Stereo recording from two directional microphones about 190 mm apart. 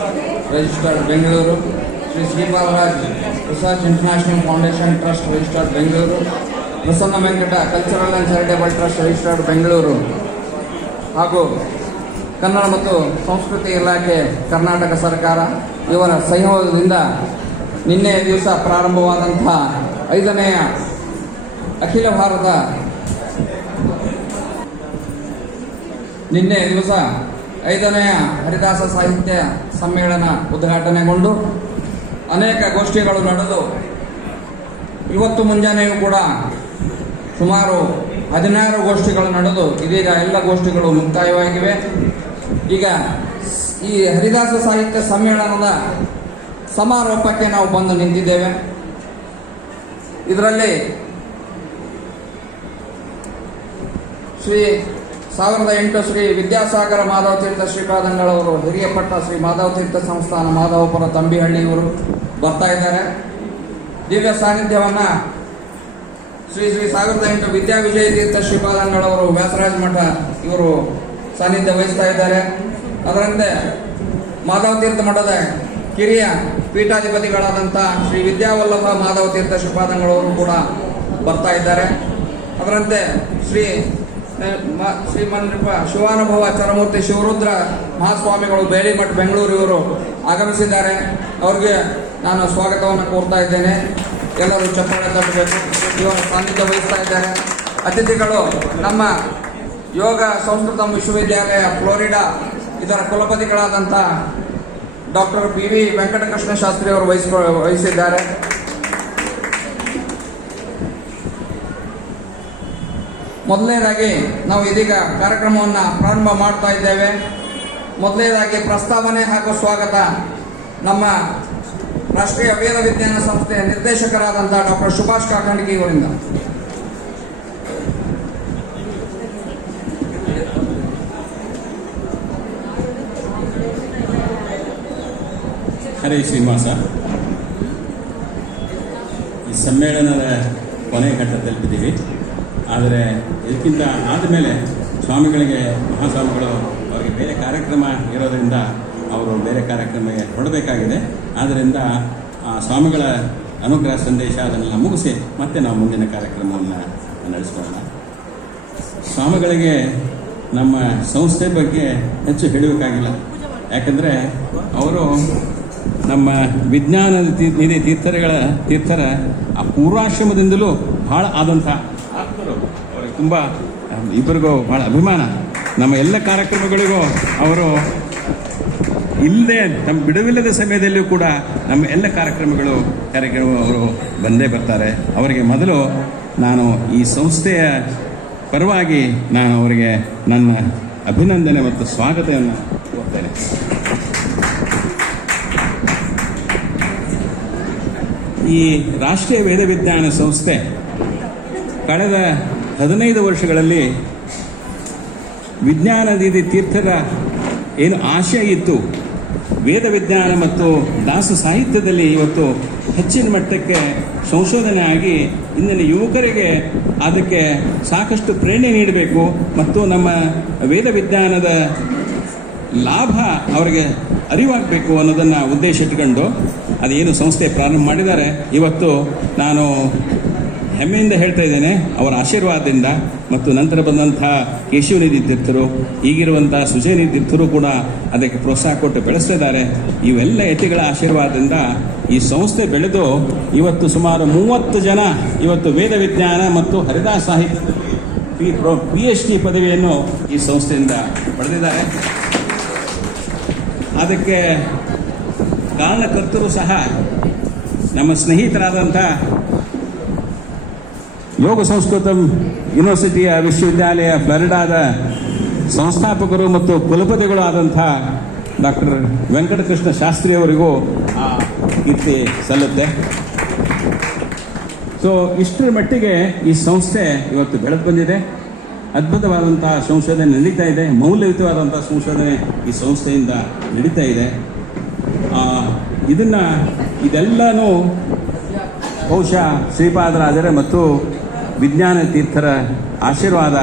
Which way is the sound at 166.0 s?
35° right (ahead or behind).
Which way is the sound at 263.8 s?
20° right (ahead or behind).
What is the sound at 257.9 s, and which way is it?
A man's voice, 40° right (ahead or behind).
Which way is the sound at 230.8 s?
40° right (ahead or behind).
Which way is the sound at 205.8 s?
35° right (ahead or behind).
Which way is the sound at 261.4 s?
20° right (ahead or behind).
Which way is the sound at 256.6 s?
40° right (ahead or behind).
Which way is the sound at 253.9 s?
40° right (ahead or behind).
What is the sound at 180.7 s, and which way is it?
A man's voice, 40° right (ahead or behind).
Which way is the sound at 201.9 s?
40° right (ahead or behind).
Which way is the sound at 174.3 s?
30° right (ahead or behind).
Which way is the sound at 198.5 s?
35° right (ahead or behind).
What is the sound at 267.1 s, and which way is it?
A man's voice, 30° right (ahead or behind).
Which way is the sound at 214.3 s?
40° right (ahead or behind).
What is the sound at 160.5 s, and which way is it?
Speech, 35° right (ahead or behind).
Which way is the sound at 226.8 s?
40° right (ahead or behind).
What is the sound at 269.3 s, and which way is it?
A man's voice, 30° right (ahead or behind).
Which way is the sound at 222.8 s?
40° right (ahead or behind).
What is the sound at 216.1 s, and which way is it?
A man's voice, 40° right (ahead or behind).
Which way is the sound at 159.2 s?
35° right (ahead or behind).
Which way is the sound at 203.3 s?
30° right (ahead or behind).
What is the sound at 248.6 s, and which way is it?
A man's voice, 25° right (ahead or behind).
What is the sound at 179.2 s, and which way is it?
A man's voice, 45° right (ahead or behind).